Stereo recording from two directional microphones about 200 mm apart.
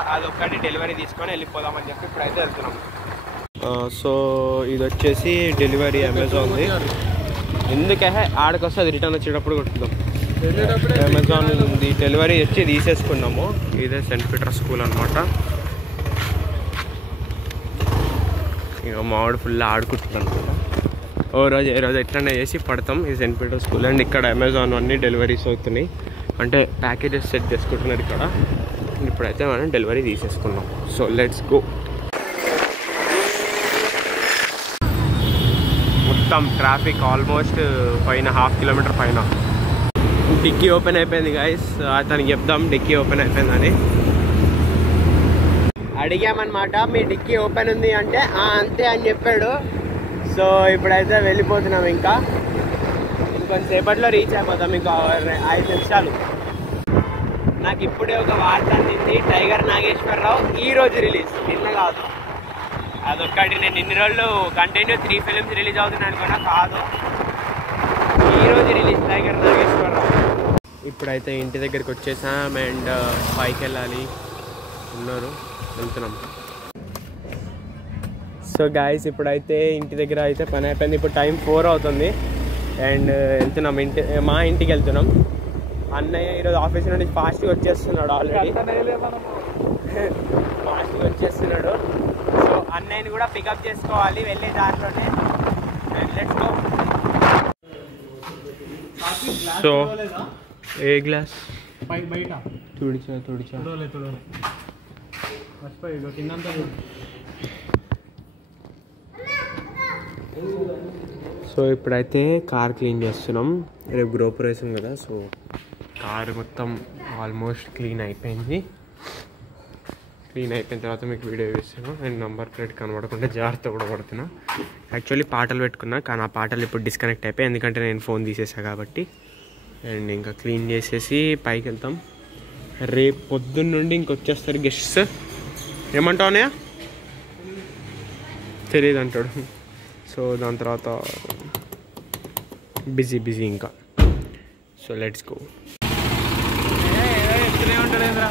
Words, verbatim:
అదొక్కటి డెలివరీ తీసుకొని వెళ్ళిపోదామని చెప్పి ఇప్పుడైతే వెళ్తున్నాం. సో ఇది వచ్చేసి డెలివరీ అమెజాన్ది. ఎందుకే ఆడికి వస్తే అది రిటర్న్ వచ్చేటప్పుడు కొట్టుదాం. అమెజాన్ ఉంది డెలివరీ వచ్చి తీసేసుకున్నాము. ఇదే సెయింట్ పీటర్ స్కూల్ అనమాట. ఇక మామిడి ఫుల్ ఆడుకుంటున్నాను అనమాట. ఓ రోజు ఏ రోజు ఎట్లనే చేసి పడతాం. ఇది సెయింట్ పీటర్ స్కూల్ అండ్ ఇక్కడ అమెజాన్ అన్నీ డెలివరీస్ అవుతున్నాయి. అంటే ప్యాకేజెస్ సెట్ చేసుకుంటున్నారు ఇక్కడ. ఇప్పుడైతే మనం డెలివరీ తీసేసుకున్నాం. So let's go. మొత్తం ట్రాఫిక్ ఆల్మోస్ట్ పైన హాఫ్ కిలోమీటర్ పైన. డిక్కీ ఓపెన్ అయిపోయింది గైస్. అతనికి చెప్దాం డిక్కీ ఓపెన్ అయిపోయిందని. అడిగామన్నమాట మీ డిక్కీ ఓపెన్ ఉంది అంటే అంతే అని చెప్పాడు. సో ఇప్పుడైతే వెళ్ళిపోతున్నాం. ఇంకా ఇంకొంతసేపట్లో రీచ్ అయిపోతాం. ఇంకా ఐదు నిమిషాలు. నాకు ఇప్పుడే ఒక వార్త అందింది. టైగర్ నాగేశ్వరరావు ఈ రోజు రిలీజ్, నిన్న కాదు. అదొక్కటి నేను ఇన్ని రోజులు కంటిన్యూ త్రీ ఫిలిమ్స్ రిలీజ్ అవుతున్నాయి అనుకున్నా, కాదు ఈరోజు రిలీజ్ టైగర్ నాగేశ్వరరావు. ఇప్పుడైతే ఇంటి దగ్గరికి వచ్చేసాం అండ్ పైకి వెళ్ళాలి. ఉన్నారు వెళ్తున్నాం. సో గాయస్ ఇప్పుడైతే ఇంటి దగ్గర అయితే పని అయిపోయింది. ఇప్పుడు టైం ఫోర్ అవుతుంది అండ్ వెళ్తున్నాం ఇంటి మా ఇంటికి వెళ్తున్నాం. అన్నయ్య ఈరోజు ఆఫీస్ నుండి ఫాస్ట్గా వచ్చేస్తున్నాడు. ఆల్రెడీ ఫాస్ట్గా వచ్చేస్తున్నాడు. సో అన్నయ్యని కూడా పికప్ చేసుకోవాలి వెళ్ళే దాంట్లోనే. Let's go. So A glass బయట తుడిచా తుడిచా సో ఇప్పుడైతే కార్ క్లీన్ చేస్తున్నాం. రేపు గృహప్రవేశం కదా. సో కార్ మొత్తం ఆల్మోస్ట్ క్లీన్ అయిపోయింది. క్లీన్ అయిపోయిన తర్వాత మీకు వీడియో వేస్తాను. నేను నంబర్ ప్లేట్ కనబడకుండా జాగ్రత్త కూడా పడుతున్నా. యాక్చువల్లీ పాటలు పెట్టుకున్నా కానీ ఆ పాటలు ఇప్పుడు డిస్కనెక్ట్ అయిపోయి ఎందుకంటే నేను ఫోన్ తీసేసా కాబట్టి. అండ్ ఇంకా క్లీన్ చేసేసి పైకి వెళ్తాం. రేపు పొద్దున్న నుండి ఇంకొచ్చేస్తారు గెస్ట్స్. ఏమంటావునే తెలియదు అంటాడు. సో దాని తర్వాత బిజీ బిజీ ఇంకా. So let's go.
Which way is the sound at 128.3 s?
15° left (ahead or behind).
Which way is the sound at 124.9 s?
15° left (ahead or behind).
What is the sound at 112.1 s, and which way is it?
Speech, 35° left (ahead or behind).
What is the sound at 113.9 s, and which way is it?
Speech, 50° left (ahead or behind).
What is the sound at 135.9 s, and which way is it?
Speech, 5° left (ahead or behind).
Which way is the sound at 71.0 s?
5° left (ahead or behind).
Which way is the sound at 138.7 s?
5° left (ahead or behind).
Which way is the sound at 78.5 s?
10° right (ahead or behind).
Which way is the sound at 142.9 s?
15° left (ahead or behind).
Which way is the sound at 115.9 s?
Centre (ahead or behind).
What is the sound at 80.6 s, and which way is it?
Speech, 25° right (ahead or behind).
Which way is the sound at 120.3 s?
5° right (ahead or behind).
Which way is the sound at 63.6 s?
Centre (ahead or behind).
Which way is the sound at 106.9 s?
30° left (ahead or behind).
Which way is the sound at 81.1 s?
10° right (ahead or behind).